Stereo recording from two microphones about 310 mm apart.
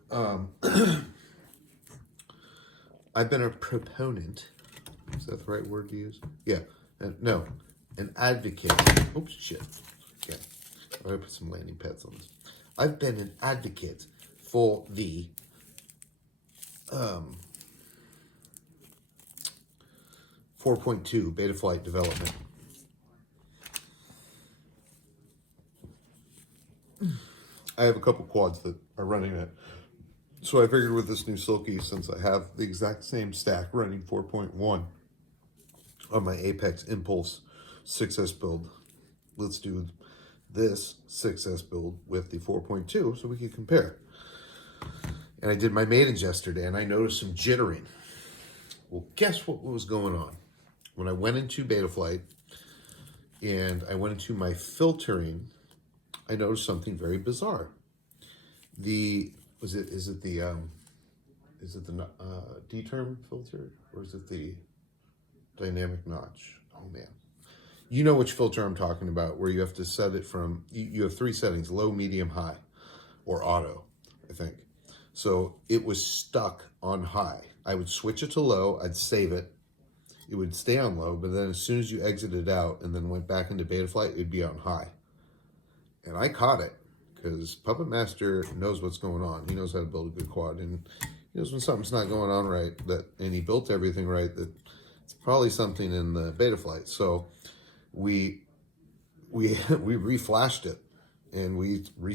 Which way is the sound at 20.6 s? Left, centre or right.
Centre.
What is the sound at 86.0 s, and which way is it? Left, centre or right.
Speech, centre.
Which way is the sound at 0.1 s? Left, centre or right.
Centre.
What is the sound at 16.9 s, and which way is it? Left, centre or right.
Speech, centre.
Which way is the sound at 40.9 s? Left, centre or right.
Right.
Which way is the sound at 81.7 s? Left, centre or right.
Centre.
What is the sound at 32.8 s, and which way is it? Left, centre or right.
Speech, right.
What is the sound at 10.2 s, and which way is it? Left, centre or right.
Crumpling, centre.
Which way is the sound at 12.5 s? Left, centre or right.
Centre.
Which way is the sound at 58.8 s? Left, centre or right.
Centre.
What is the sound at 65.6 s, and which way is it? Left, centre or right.
Speech, centre.